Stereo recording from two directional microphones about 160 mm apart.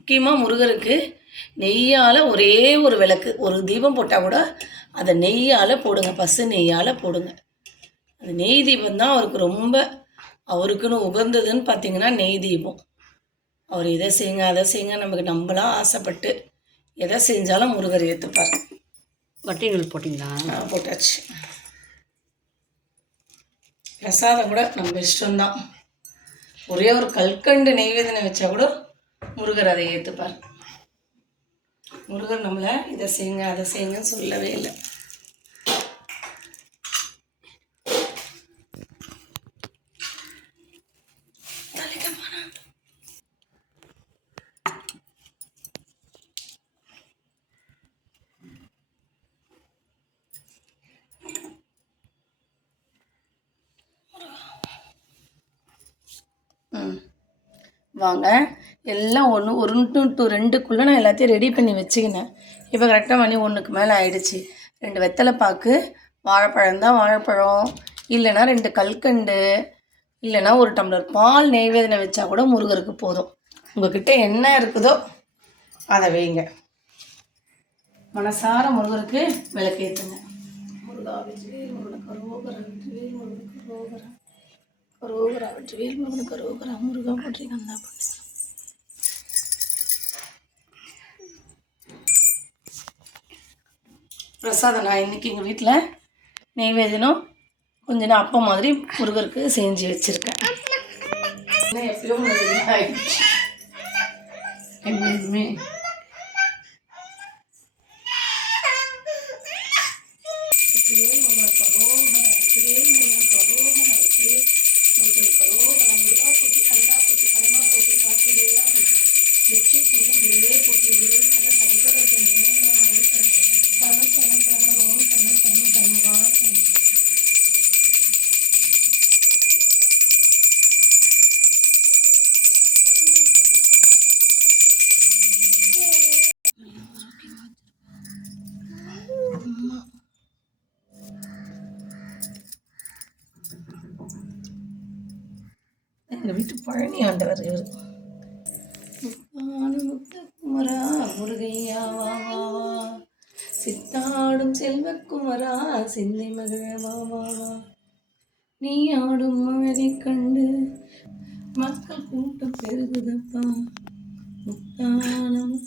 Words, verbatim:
முக்கியமாக முருகருக்கு நெய்யால் ஒரே ஒரு விளக்கு, ஒரு தீபம் போட்டால் கூட அதை நெய்யால் போடுங்க, பசு நெய்யால் போடுங்க. அந்த நெய் தீபம் தான் அவருக்கு ரொம்ப அவருக்குன்னு உகந்ததுன்னு பார்த்தீங்கன்னா நெய் தீபம். அவர் எதை செய்யுங்க அதை செய்யுங்க, நமக்கு நம்மளாம் ஆசைப்பட்டு எதை செஞ்சாலும் முருகர் ஏற்றுப்பார். வட்டிகள் போட்டிங்களா? போட்டாச்சு. பிரசாதம் கூட நம்ம இஷ்டம்தான். ஒரே ஒரு கல்கண்டு நெய்வேதனை வச்சா கூட முருகர் அதை ஏற்றுப்பார். முருகர் நம்மளை இதை செய்யுங்க அதை செய்யுங்கன்னு சொல்லவே இல்லை. வாங்க எல்லாம் ஒன்று ஒரு டு ரெண்டுக்குள்ளே நான் எல்லாத்தையும் ரெடி பண்ணி வச்சுக்கினேன். இப்போ கரெக்டாக மணி ஒன்றுக்கு மேலே ஆகிடுச்சு. ரெண்டு வெத்தலை பாக்கு, வாழைப்பழம் தான் வாழைப்பழம், இல்லைன்னா ரெண்டு கல்கண்டு, இல்லைன்னா ஒரு டம்ளர் பால் நெய்வேதனை வச்சா கூட முருகருக்கு போதும். உங்கள்கிட்ட என்ன இருக்குதோ அதை வைங்க. மனசார முருகருக்கு விளக்கேற்றுங்க. முருகா வெற்றிவேல் முருகனுக்கு கரோகரா, வெற்றிவேல் முருகனுக்கு கரோகரா, கரோகரா வெற்றிவேல் முருகனுக்கு கரோகரா, முருகா போற்றி கந்தா பண்ணி. பிரசாதம் நான் இன்றைக்கி எங்கள் வீட்டில் நெய்வேதனம் கொஞ்சம் நான் அப்பா மாதிரி முருகருக்கு செஞ்சு வச்சுருக்கேன். எப்பயும் என்னமே எங்கள் வீட்டு பழனி ஆண்டவர் இவர். முத்துக்குமரா முருகையா வா வா வா, சித்தாடும் செல்வக்குமரா சிந்தை மகிழ வா வா வா, நீ ஆடும் அழகை கண்டு மக்கள் கூட்டம் பெருகுதப்பா. முத்தான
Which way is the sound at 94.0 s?
30° left (ahead or behind).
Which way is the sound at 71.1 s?
30° left (ahead or behind).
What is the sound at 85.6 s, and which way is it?
Speech, 30° left (ahead or behind).